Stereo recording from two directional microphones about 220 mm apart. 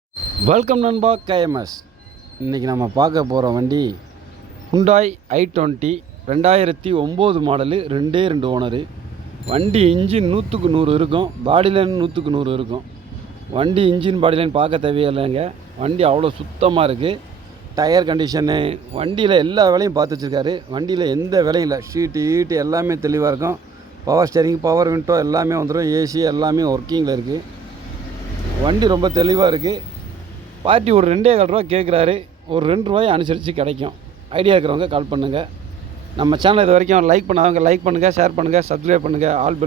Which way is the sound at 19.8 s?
15° right (ahead or behind).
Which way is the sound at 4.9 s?
30° right (ahead or behind).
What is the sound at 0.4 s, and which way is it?
Speech, 30° right (ahead or behind).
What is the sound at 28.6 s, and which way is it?
Speech, 20° right (ahead or behind).